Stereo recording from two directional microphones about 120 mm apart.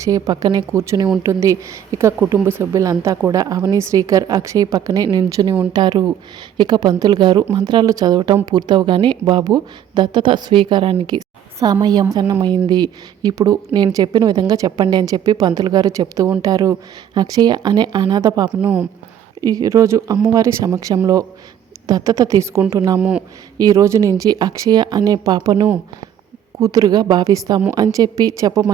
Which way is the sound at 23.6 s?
30° right (ahead or behind).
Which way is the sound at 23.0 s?
10° right (ahead or behind).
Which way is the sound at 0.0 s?
30° right (ahead or behind).